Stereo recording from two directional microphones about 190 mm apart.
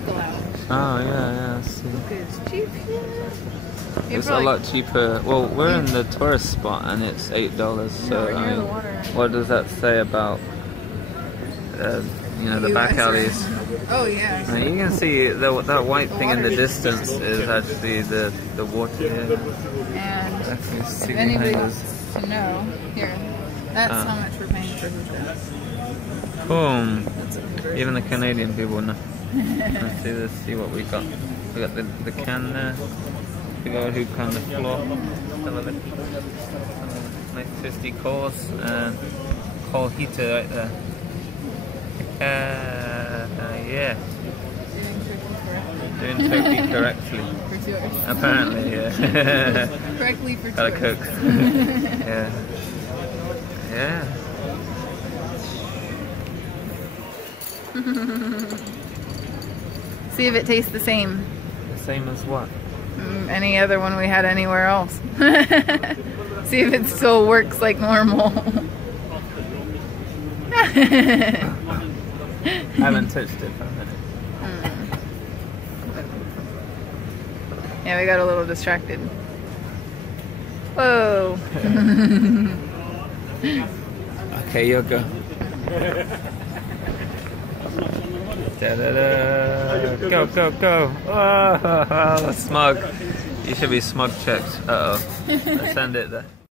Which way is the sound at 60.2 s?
15° left (ahead or behind).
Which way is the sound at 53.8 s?
10° left (ahead or behind).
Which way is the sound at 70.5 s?
5° left (ahead or behind).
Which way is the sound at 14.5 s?
15° left (ahead or behind).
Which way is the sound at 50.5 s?
10° left (ahead or behind).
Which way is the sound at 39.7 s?
10° right (ahead or behind).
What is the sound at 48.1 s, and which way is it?
A man's voice, 10° left (ahead or behind).